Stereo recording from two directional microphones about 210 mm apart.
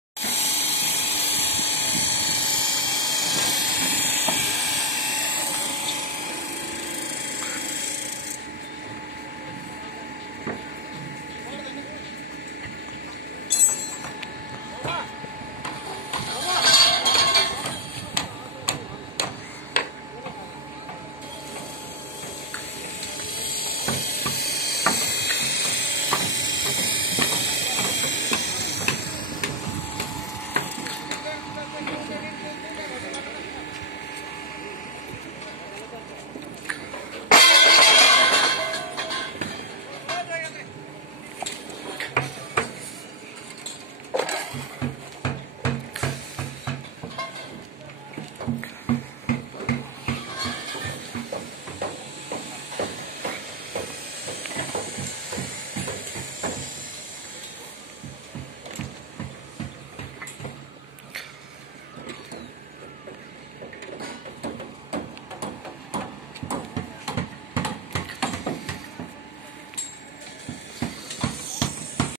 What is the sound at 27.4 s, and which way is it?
Steam, 60° left (ahead or behind).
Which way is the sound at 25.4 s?
55° left (ahead or behind).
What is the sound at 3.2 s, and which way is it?
Helicopter, centre (ahead or behind).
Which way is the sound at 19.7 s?
45° left (ahead or behind).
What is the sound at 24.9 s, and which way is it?
Hiss, 50° left (ahead or behind).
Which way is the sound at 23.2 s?
45° left (ahead or behind).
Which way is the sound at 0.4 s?
30° left (ahead or behind).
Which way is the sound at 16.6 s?
45° left (ahead or behind).